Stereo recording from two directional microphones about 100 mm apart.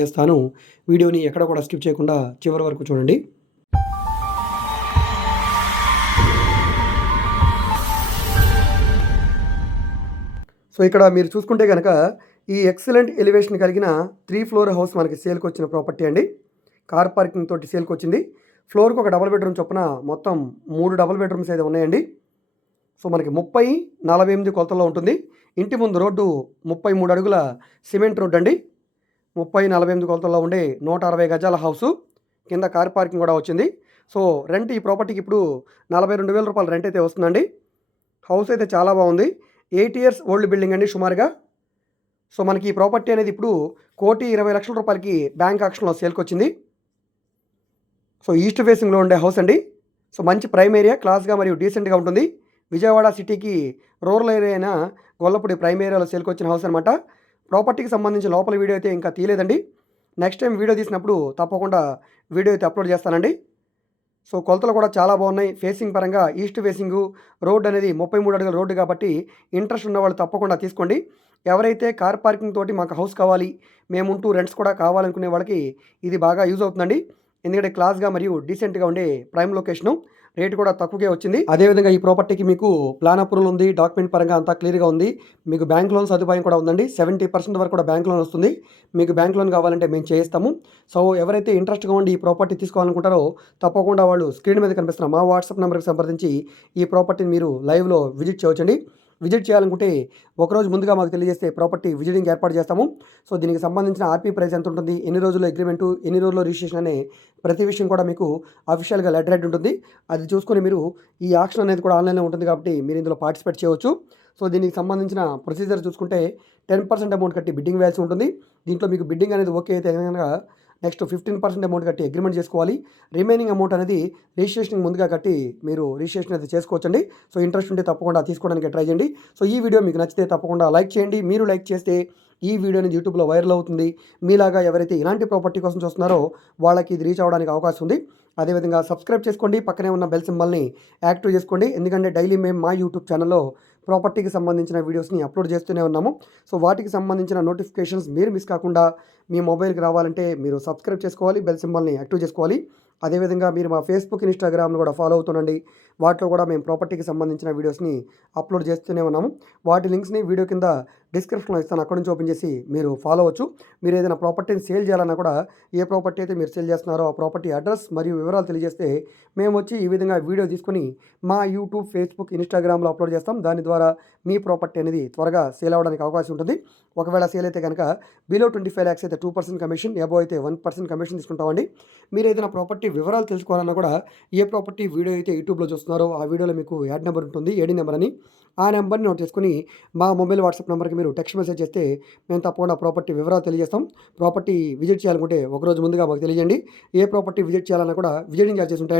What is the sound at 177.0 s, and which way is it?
Speech, 30° left (ahead or behind).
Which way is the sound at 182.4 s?
90° left.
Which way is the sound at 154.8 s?
25° left (ahead or behind).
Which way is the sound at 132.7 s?
40° left (ahead or behind).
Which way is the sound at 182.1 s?
45° left (ahead or behind).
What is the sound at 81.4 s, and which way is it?
Speech, 40° left (ahead or behind).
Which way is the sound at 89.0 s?
45° left (ahead or behind).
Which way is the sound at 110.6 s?
35° left (ahead or behind).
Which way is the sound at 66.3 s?
10° left (ahead or behind).